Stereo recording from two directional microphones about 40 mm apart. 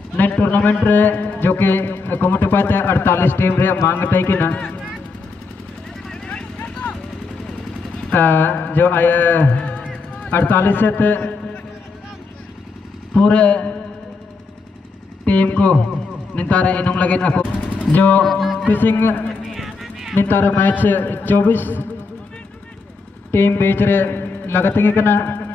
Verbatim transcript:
ने टूर्नामेंट रे जो कि कमिटी पाते अड़तालीस टीम रे मांग तय किना जो अड़तालीस से पूरे टीम को नितारे इनाम लगे आपको जो फिशिंग नितारे मैच चौबीस टीम बीच रे लगते कना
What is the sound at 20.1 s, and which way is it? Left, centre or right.
A man's voice, left.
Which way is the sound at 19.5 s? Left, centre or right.
Centre.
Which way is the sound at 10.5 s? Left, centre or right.
Left.